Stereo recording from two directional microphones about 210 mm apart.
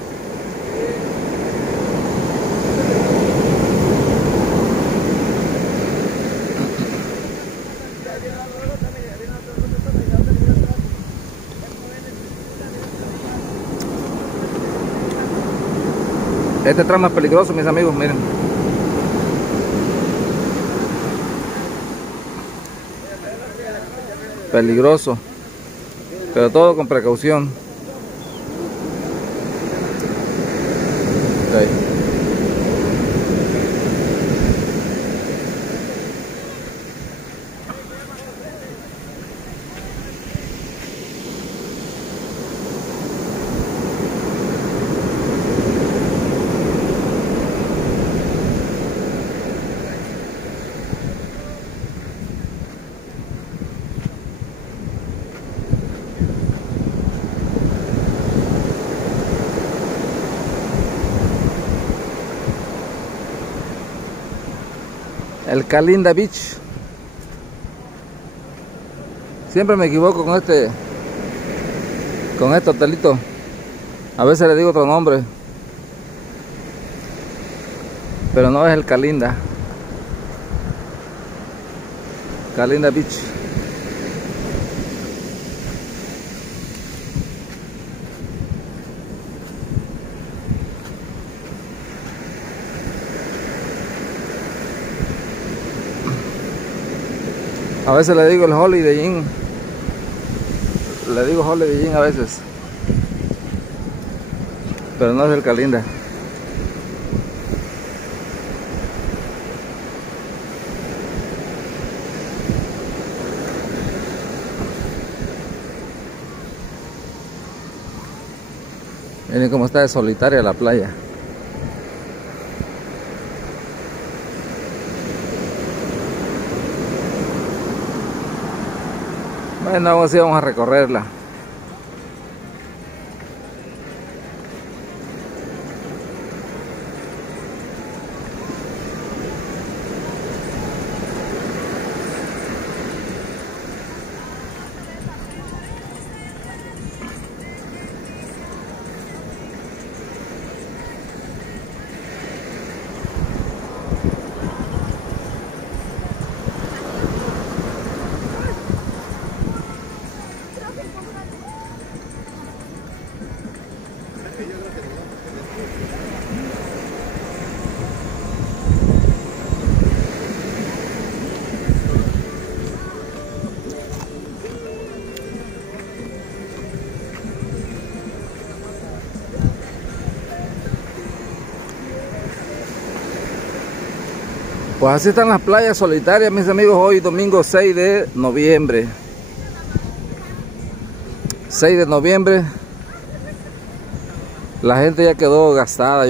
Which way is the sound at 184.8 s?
15° right (ahead or behind).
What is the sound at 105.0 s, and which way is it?
Speech, 10° right (ahead or behind).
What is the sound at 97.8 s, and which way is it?
Speech, 20° right (ahead or behind).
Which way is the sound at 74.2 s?
15° right (ahead or behind).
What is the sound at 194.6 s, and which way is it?
Speech, 15° right (ahead or behind).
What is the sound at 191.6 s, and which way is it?
Speech, 15° right (ahead or behind).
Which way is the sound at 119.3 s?
20° right (ahead or behind).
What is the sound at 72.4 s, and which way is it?
Speech, 20° right (ahead or behind).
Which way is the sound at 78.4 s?
5° right (ahead or behind).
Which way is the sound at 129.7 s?
10° right (ahead or behind).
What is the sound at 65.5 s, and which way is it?
Speech, 10° right (ahead or behind).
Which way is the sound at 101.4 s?
15° right (ahead or behind).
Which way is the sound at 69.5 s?
10° right (ahead or behind).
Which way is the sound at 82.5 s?
10° right (ahead or behind).